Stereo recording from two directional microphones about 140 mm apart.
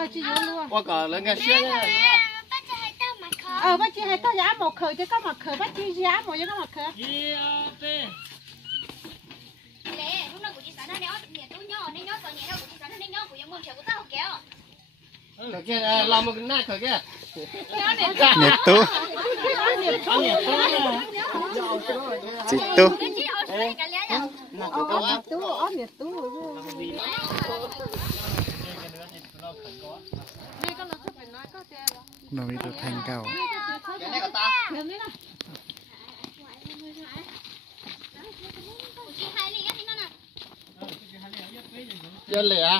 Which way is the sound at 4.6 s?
15° right (ahead or behind).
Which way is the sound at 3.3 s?
15° left (ahead or behind).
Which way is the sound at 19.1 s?
25° right (ahead or behind).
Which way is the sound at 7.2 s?
85° left.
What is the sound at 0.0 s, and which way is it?
A woman's voice, 30° right (ahead or behind).